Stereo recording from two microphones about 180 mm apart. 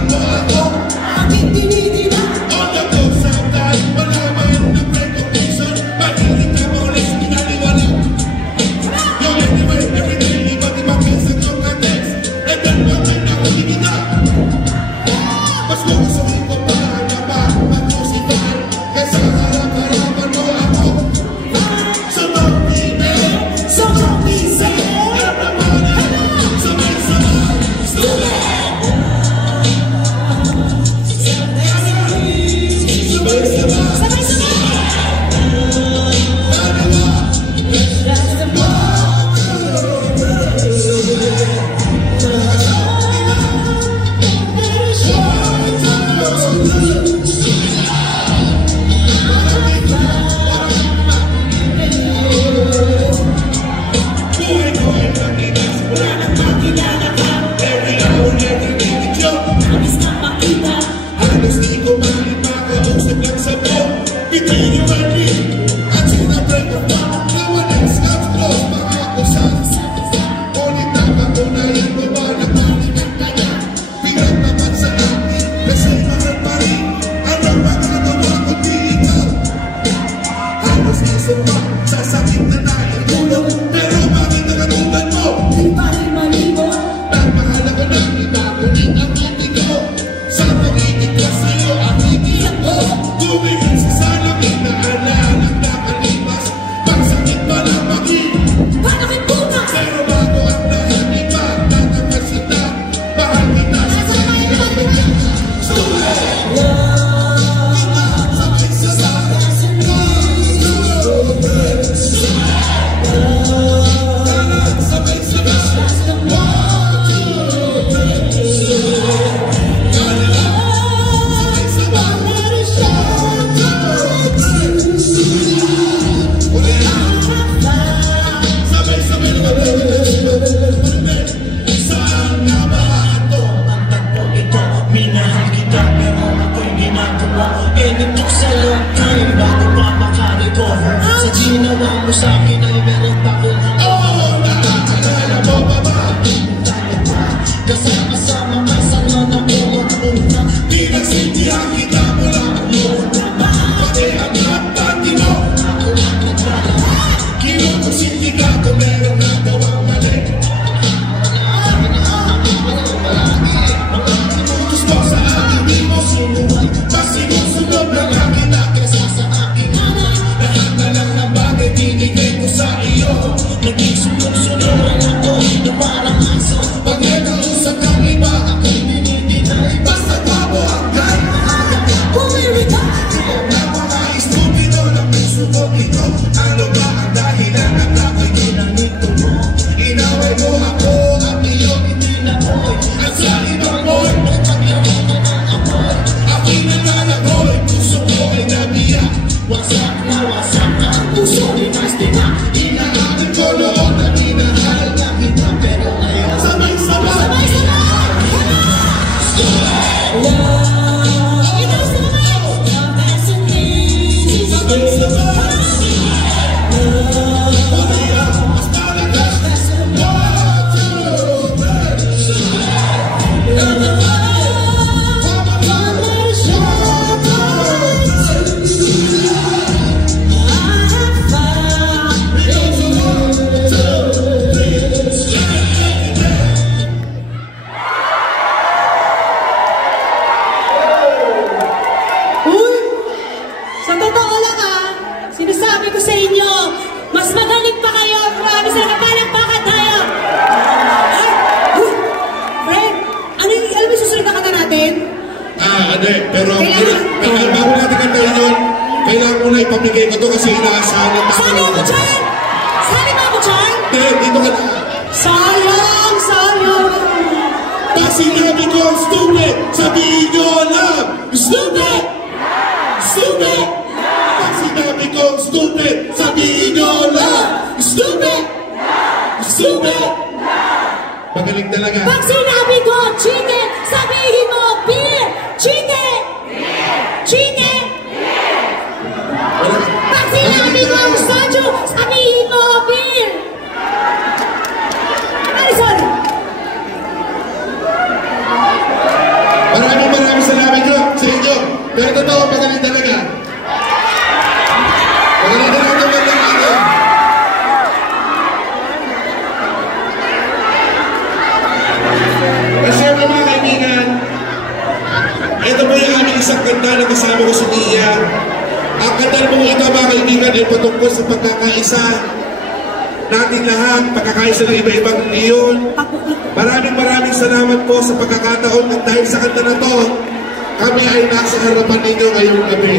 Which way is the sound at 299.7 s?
25° right (ahead or behind).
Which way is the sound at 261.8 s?
30° right (ahead or behind).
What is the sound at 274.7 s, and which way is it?
Music, 25° right (ahead or behind).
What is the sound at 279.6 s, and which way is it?
A woman's voice, 25° right (ahead or behind).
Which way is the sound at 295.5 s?
25° right (ahead or behind).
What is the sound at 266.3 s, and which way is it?
Music, 30° right (ahead or behind).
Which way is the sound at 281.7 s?
25° right (ahead or behind).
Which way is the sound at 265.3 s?
30° right (ahead or behind).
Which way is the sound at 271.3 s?
30° right (ahead or behind).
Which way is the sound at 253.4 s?
30° right (ahead or behind).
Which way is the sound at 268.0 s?
30° right (ahead or behind).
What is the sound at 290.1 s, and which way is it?
Music, 25° right (ahead or behind).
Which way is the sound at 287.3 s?
25° right (ahead or behind).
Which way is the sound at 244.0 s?
25° right (ahead or behind).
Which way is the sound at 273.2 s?
30° right (ahead or behind).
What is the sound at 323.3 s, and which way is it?
A man's voice, 15° right (ahead or behind).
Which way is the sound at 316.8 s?
35° right (ahead or behind).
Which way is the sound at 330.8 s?
20° right (ahead or behind).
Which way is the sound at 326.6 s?
10° right (ahead or behind).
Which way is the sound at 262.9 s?
30° right (ahead or behind).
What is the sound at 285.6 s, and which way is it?
A woman's voice, 25° right (ahead or behind).